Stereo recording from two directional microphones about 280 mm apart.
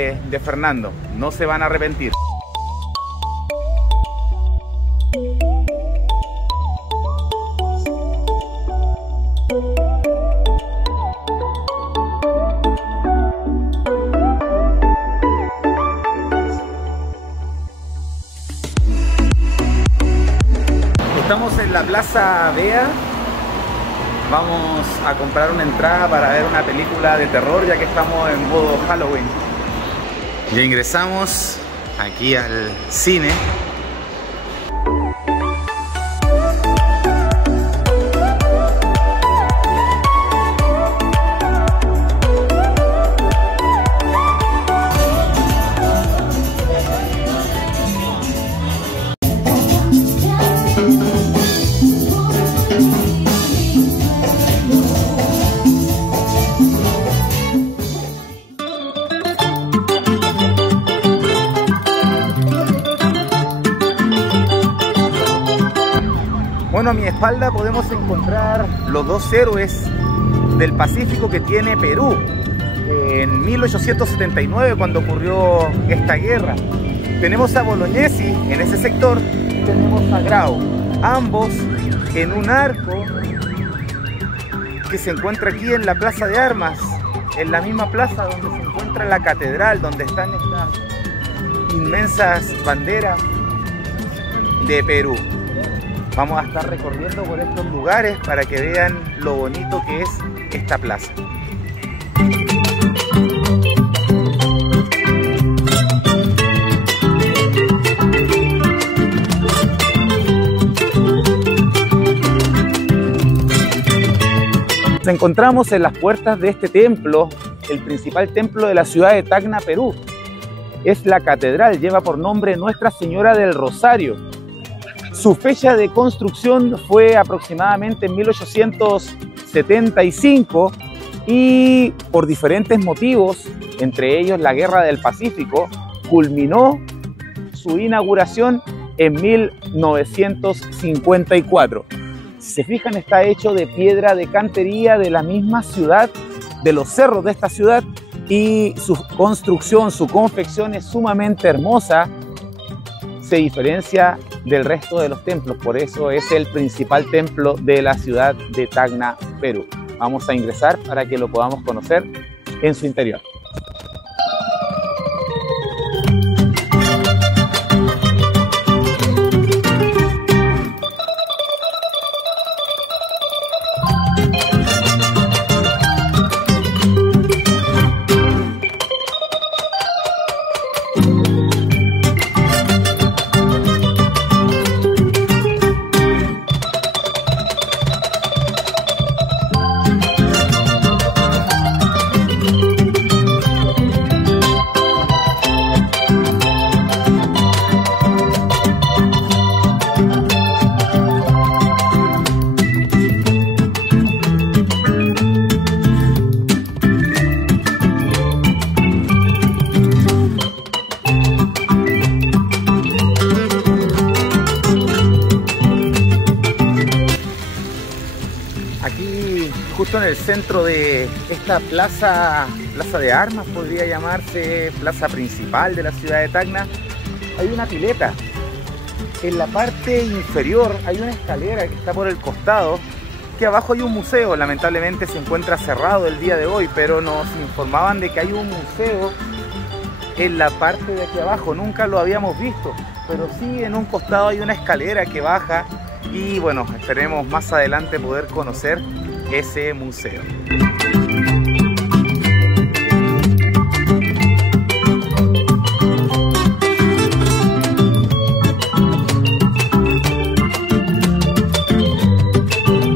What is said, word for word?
de Fernando. No se van a arrepentir. Estamos en la Plaza Vea. Vamos a comprar una entrada para ver una película de terror, ya que estamos en modo Halloween. Ya ingresamos aquí al cine. Bueno, a mi espalda podemos encontrar los dos héroes del Pacífico que tiene Perú en mil ochocientos setenta y nueve, cuando ocurrió esta guerra. Tenemos a Bolognesi en ese sector y tenemos a Grau, ambos en un arco que se encuentra aquí en la Plaza de Armas, en la misma plaza donde se encuentra la catedral, donde están estas inmensas banderas de Perú. Vamos a estar recorriendo por estos lugares para que vean lo bonito que es esta plaza. Nos encontramos en las puertas de este templo, el principal templo de la ciudad de Tacna, Perú. Es la catedral, lleva por nombre Nuestra Señora del Rosario. Su fecha de construcción fue aproximadamente en mil ochocientos setenta y cinco y por diferentes motivos, entre ellos la Guerra del Pacífico, culminó su inauguración en mil novecientos cincuenta y cuatro. Si se fijan, está hecho de piedra de cantería de la misma ciudad, de los cerros de esta ciudad, y su construcción, su confección es sumamente hermosa. Se diferencia del resto de los templos, por eso es el principal templo de la ciudad de Tacna, Perú. Vamos a ingresar para que lo podamos conocer en su interior. Justo en el centro de esta plaza, plaza de armas, podría llamarse, plaza principal de la ciudad de Tacna, hay una pileta. En la parte inferior hay una escalera que está por el costado, que abajo hay un museo. Lamentablemente se encuentra cerrado el día de hoy, pero nos informaban de que hay un museo en la parte de aquí abajo. Nunca lo habíamos visto, pero sí en un costado hay una escalera que baja y bueno, esperemos más adelante poder conocer ese museo.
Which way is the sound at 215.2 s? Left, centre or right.
Centre.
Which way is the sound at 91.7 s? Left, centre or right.
Centre.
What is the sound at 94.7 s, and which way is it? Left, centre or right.
Speech, centre.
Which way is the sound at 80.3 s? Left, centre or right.
Centre.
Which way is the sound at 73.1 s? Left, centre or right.
Centre.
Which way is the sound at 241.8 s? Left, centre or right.
Centre.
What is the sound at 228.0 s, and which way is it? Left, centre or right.
Speech, centre.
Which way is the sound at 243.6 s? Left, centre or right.
Centre.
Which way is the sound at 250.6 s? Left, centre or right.
Centre.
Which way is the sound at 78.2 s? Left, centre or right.
Right.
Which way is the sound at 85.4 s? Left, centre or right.
Centre.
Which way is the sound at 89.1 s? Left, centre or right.
Centre.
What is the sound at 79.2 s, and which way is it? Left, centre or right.
Music, right.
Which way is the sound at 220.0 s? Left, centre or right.
Centre.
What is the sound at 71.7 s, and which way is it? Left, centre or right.
Speech, centre.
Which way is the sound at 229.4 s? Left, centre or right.
Centre.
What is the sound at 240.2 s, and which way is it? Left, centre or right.
Speech, centre.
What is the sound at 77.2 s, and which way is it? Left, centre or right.
Speech, centre.